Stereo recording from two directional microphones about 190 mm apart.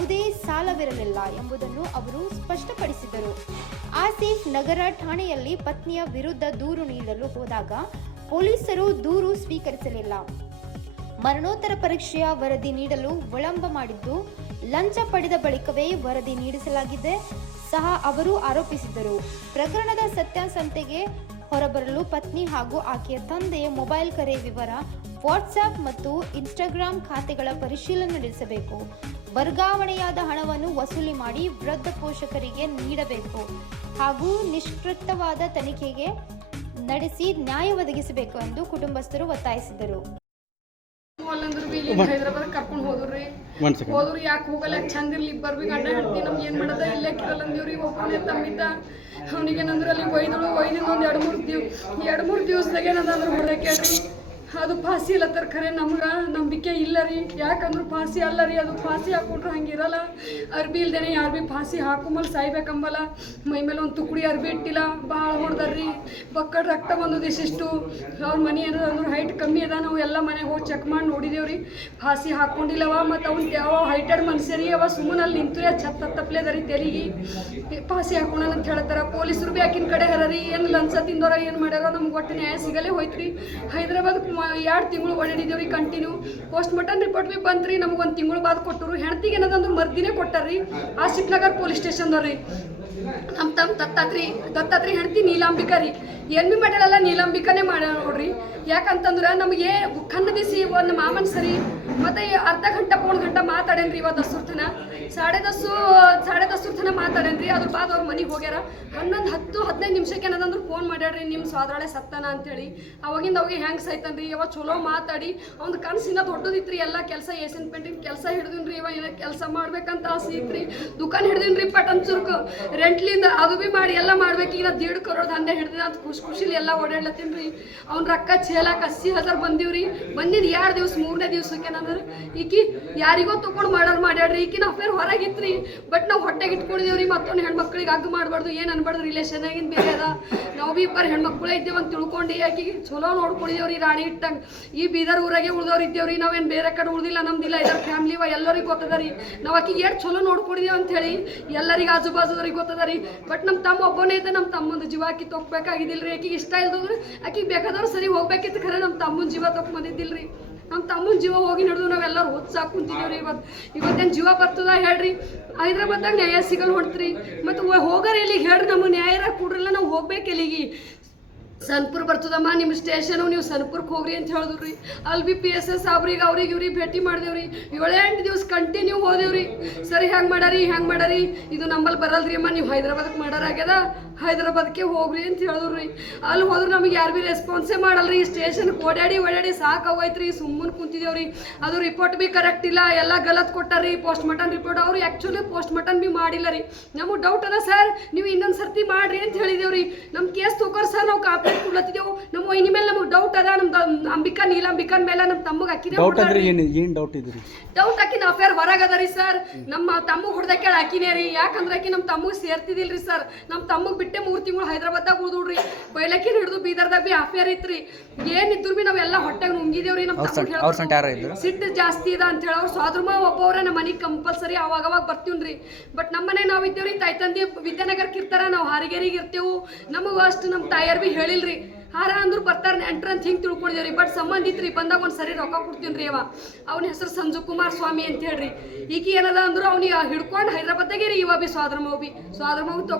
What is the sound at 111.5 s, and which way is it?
A woman's voice, centre (ahead or behind).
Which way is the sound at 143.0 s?
Centre (ahead or behind).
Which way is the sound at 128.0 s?
Centre (ahead or behind).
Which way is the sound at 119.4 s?
Centre (ahead or behind).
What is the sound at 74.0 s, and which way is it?
Speech, centre (ahead or behind).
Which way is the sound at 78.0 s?
Centre (ahead or behind).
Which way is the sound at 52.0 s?
5° right (ahead or behind).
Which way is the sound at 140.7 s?
Centre (ahead or behind).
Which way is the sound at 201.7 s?
Centre (ahead or behind).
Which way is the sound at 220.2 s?
15° right (ahead or behind).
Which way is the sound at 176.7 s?
Centre (ahead or behind).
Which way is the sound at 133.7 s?
Centre (ahead or behind).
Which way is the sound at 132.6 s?
Centre (ahead or behind).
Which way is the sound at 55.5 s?
Centre (ahead or behind).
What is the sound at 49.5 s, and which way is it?
A woman's voice, 5° right (ahead or behind).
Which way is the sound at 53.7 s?
30° left (ahead or behind).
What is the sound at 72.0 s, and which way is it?
Speech, 5° right (ahead or behind).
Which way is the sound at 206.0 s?
30° left (ahead or behind).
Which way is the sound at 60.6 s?
Centre (ahead or behind).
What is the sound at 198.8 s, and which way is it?
A woman's voice, centre (ahead or behind).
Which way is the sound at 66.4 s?
Centre (ahead or behind).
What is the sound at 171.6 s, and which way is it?
A woman's voice, centre (ahead or behind).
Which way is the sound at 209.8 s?
Centre (ahead or behind).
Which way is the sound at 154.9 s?
Centre (ahead or behind).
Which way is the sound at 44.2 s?
5° right (ahead or behind).